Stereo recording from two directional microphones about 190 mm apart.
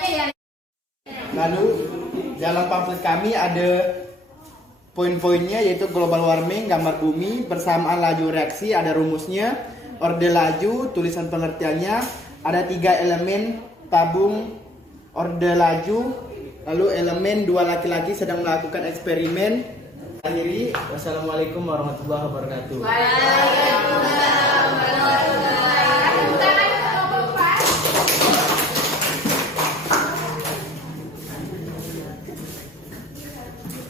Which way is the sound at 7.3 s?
15° left (ahead or behind).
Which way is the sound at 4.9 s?
Centre (ahead or behind).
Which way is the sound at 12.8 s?
15° left (ahead or behind).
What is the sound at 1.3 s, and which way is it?
Speech, centre (ahead or behind).